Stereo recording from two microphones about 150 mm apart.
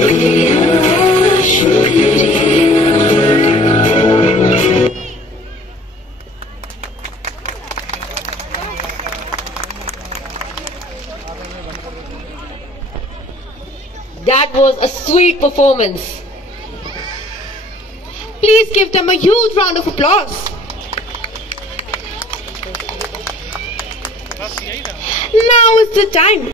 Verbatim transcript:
That was a sweet performance. Please give them a huge round of applause. Now is the time.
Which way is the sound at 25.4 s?
45° left (ahead or behind).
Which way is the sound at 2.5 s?
45° left (ahead or behind).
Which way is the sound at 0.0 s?
50° left (ahead or behind).